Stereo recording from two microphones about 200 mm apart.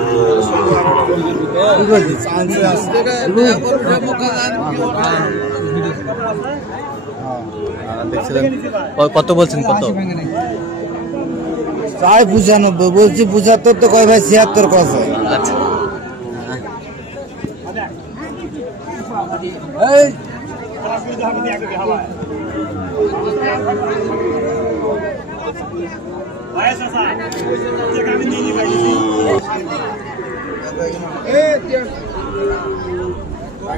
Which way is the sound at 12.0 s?
40° right (ahead or behind).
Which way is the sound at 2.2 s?
50° right (ahead or behind).